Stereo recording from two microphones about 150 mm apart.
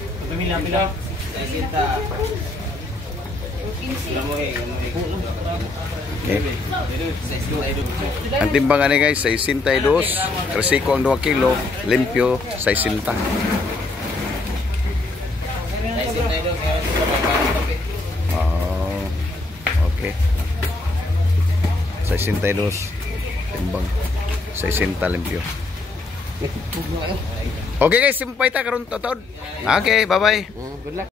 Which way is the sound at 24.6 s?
15° right (ahead or behind).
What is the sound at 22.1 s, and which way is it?
A man's voice, 15° right (ahead or behind).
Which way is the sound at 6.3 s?
15° right (ahead or behind).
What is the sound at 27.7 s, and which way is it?
A man's voice, 10° right (ahead or behind).